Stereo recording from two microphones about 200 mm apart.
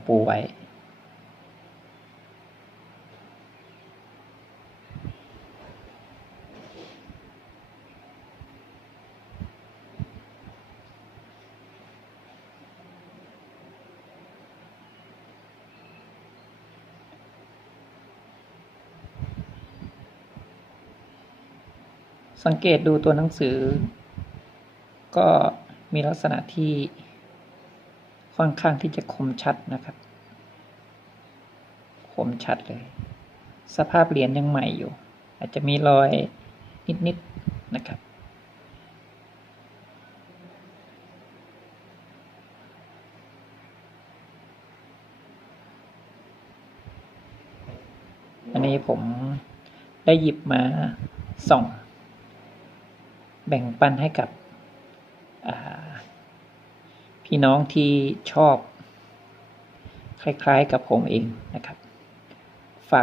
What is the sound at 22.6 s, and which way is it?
Speech, centre (ahead or behind).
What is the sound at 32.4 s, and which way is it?
Speech, centre (ahead or behind).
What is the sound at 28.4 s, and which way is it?
Speech, centre (ahead or behind).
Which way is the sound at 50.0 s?
Centre (ahead or behind).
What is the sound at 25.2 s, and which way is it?
Speech, centre (ahead or behind).